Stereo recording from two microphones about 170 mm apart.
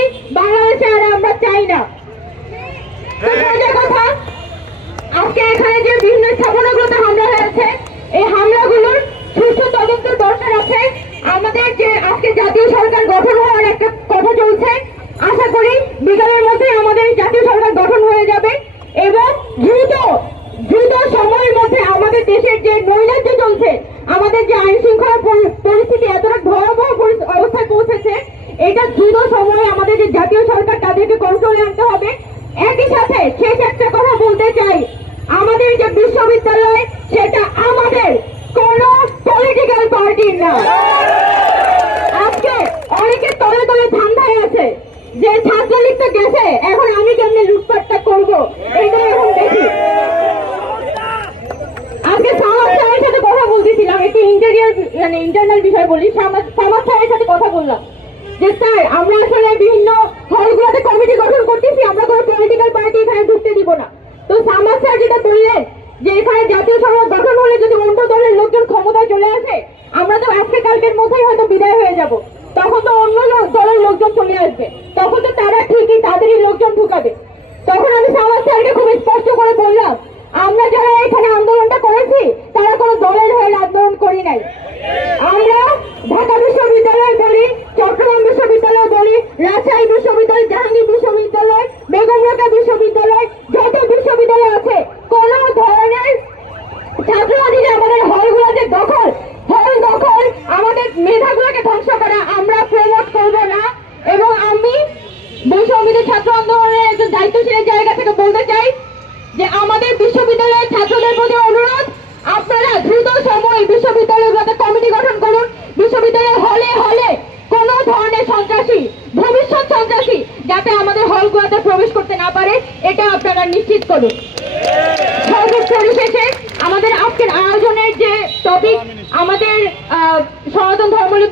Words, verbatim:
বাংলাদেশে আর আমরা চাই না। কথা আজকে এখানে যে বিভিন্ন স্থাপনাগুলোতে হামলা হয়েছে, এই হামলাগুলোর সুষ্ঠু তদন্ত দরকার আছে। আমাদের যে আজকে জাতীয় সরকার গঠন হওয়ার একটা কথা চলছে, আশা করি বিকালের মধ্যে আমাদের জাতীয় সরকার গঠন হয়ে যাবে এবং দ্রুত দ্রুত সময়ের মধ্যে আমাদের দেশের যে নৈরাজ্য চলছে, আমাদের যে আইন শৃঙ্খলা পরিস্থিতি এতটা ভয়াবহ অবস্থায় পৌঁছেছে, এটা দ্রুত সময়ে আমাদের যে জাতীয় সরকার তাদেরকে কন্ট্রোলে আনতে হবে। একই সাথে শেষ একটা কথা বলতে চাই, আমাদের যে বিশ্ববিদ্যালয় সেটা আমাদের কোন পলিটিক্যাল পার্টির না। আজকে অনেকে তলে তলে ধান্দায় আছে যে ছাত্রলীগ তো গেছে, এখন আমি কেমনি লুটপাটটা করবো, এইটাই এখন দেখি। আজকে সামাদ সাহেবের সাথে কথা বলতেছিলাম, একটু ইন্টেরিয়ার মানে ইন্টারনাল বিষয় বলি। সামাদ সাহেবের সাথে কথা বললাম যে স্যার আমরা আসলে বিভিন্ন হলগুলোতে কমিটি গঠন করতেছি, আমরা কোনো পলিটিক্যাল পার্টি এখানে ঢুকতে দিব না। তো সামাদ স্যার যেটা বললেন যে এখানে জাতীয় সরকার গঠন হলে যদি অন্য দলের লোকজন ক্ষমতায় চলে আসে, আমরা তো আজকে কালকের মধ্যেই হয়তো বিদায় হয়ে যাব, তখন তো অন্য দলের লোকজন চলে আসবে, তখন তো তারা ঠিকই তাদেরই লোকজন ঢুকাবে। তখন আমি সামাদ স্যারকে খুব স্পষ্ট করে বললাম, আমরা যারা এখানে আন্দোলনটা করেছি তারা কোনো দলের হয়ে আন্দোলন করি নাই। আমরা ঢাকা বিশ্ববিদ্যালয় বলি, চট্টগ্রাম বিশ্ববিদ্যালয় বলি, রাজশাহী বিশ্ববিদ্যালয়, জাহাঙ্গীর বিশ্ববিদ্যালয়, বেগম রোকেয়া বিশ্ববিদ্যালয়, যত বিশ্ববিদ্যালয় আছে, কোন ধরনের ছাত্রবাদীরা আমাদের হলগুলোতে দখল হল দখল আমাদের মেধাগুলোকে ধ্বংস করা আমরা প্রমোট করব না। এবং আমি বৈষম্যবিরোধী ছাত্র আন্দোলনের একজন দায়িত্বশীলের জায়গা থেকে বলতে চাই যে আমাদের বিশ্ববিদ্যালয়ের ছাত্রদের প্রতি অনুরোধ, আপনারা দ্রুত সময় বিশ্ববিদ্যালয়গুলোতে কমিটি গঠন করুন। বিশ্ববিদ্যালয় হলে হলে কোন ধরনের সন্ত্রাসী, ভবিষ্যৎ সন্ত্রাসী যাতে আমাদের হলগুলোতে প্রবেশ করতে না পারে, এটা আপনারা নিশ্চিত করুন। সর্বশেষে আমাদের আজকের আয়োজনের যে টপিক, আমাদের সনাতন ধর্ম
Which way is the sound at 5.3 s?
50° left (ahead or behind).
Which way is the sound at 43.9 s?
40° left (ahead or behind).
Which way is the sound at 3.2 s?
15° left (ahead or behind).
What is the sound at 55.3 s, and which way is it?
Speech, 40° left (ahead or behind).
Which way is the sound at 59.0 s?
40° left (ahead or behind).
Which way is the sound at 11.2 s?
50° left (ahead or behind).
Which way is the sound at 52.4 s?
40° left (ahead or behind).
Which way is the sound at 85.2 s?
45° left (ahead or behind).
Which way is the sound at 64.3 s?
35° left (ahead or behind).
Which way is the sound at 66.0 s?
35° left (ahead or behind).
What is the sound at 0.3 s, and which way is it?
Child singing, 40° left (ahead or behind).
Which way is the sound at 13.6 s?
45° left (ahead or behind).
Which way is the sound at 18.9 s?
40° left (ahead or behind).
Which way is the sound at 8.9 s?
40° left (ahead or behind).